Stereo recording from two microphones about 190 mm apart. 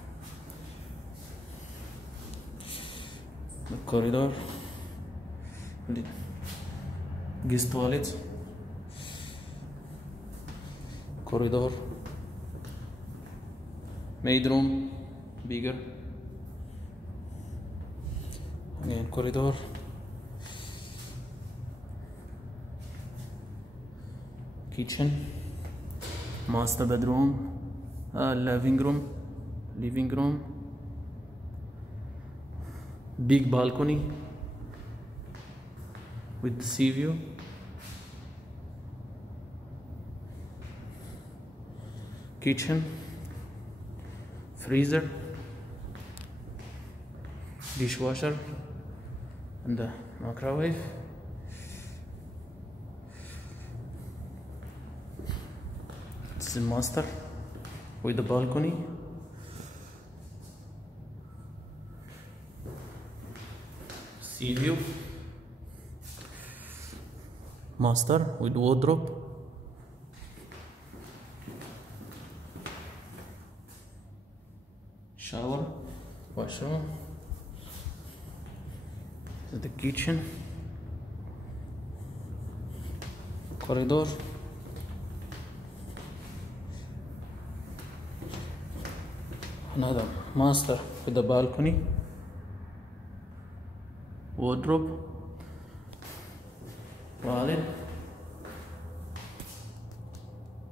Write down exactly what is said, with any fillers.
The corridor, the guest toilet, corridor, maid room, bigger, again corridor, kitchen, master bedroom, uh, living room, living room, big balcony with the sea view, kitchen, freezer, dishwasher, and the microwave. This is the master with the balcony. Sea view. Master with wardrobe. Shower, washroom. This is the kitchen. Corridor. Another master with the balcony. Wardrobe. Toilet.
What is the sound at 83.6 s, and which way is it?
Speech, 20° left (ahead or behind).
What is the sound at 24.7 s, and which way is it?
Speech, 20° left (ahead or behind).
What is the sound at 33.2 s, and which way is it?
A man's voice, 5° right (ahead or behind).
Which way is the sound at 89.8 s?
25° left (ahead or behind).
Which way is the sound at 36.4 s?
5° right (ahead or behind).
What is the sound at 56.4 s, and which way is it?
Speech, 15° left (ahead or behind).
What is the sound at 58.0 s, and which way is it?
A man's voice, 10° left (ahead or behind).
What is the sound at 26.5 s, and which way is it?
Speech, 15° right (ahead or behind).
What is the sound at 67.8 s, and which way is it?
A man's voice, 40° right (ahead or behind).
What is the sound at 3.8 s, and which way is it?
Speech, 25° left (ahead or behind).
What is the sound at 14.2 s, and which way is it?
A man's voice, 20° left (ahead or behind).